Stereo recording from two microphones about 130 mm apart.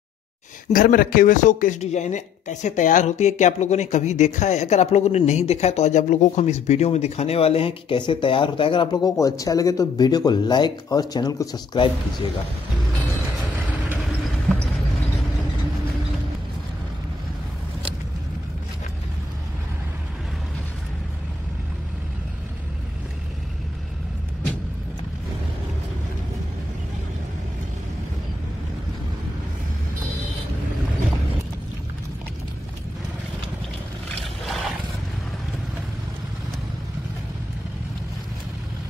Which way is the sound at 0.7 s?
90° left.